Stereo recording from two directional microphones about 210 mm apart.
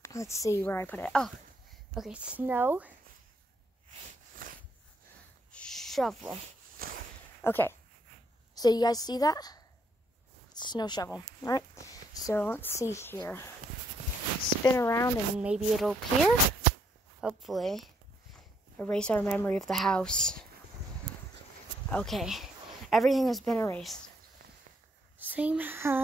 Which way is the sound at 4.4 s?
40° right (ahead or behind).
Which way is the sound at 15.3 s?
5° right (ahead or behind).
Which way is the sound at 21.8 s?
5° left (ahead or behind).